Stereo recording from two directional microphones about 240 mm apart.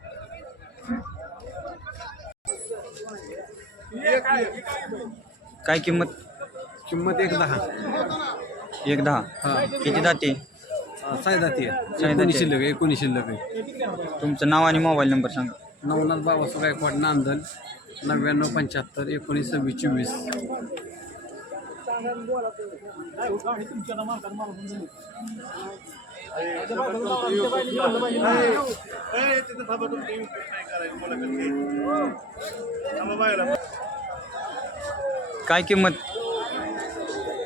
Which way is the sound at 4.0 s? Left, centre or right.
Right.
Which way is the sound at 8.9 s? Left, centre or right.
Centre.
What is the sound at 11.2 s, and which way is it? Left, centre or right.
A man's voice, left.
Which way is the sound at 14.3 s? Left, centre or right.
Centre.